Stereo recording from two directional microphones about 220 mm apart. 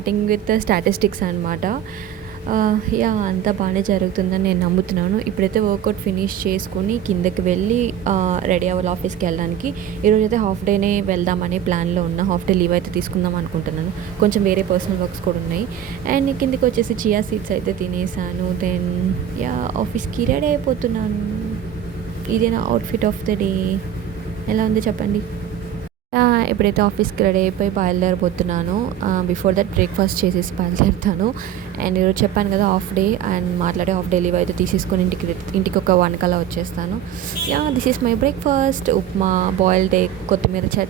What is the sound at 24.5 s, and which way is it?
Speech, 40° right (ahead or behind).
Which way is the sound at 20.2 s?
35° right (ahead or behind).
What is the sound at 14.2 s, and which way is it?
Speech, 35° right (ahead or behind).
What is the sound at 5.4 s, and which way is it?
Speech, 40° right (ahead or behind).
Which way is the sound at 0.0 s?
40° right (ahead or behind).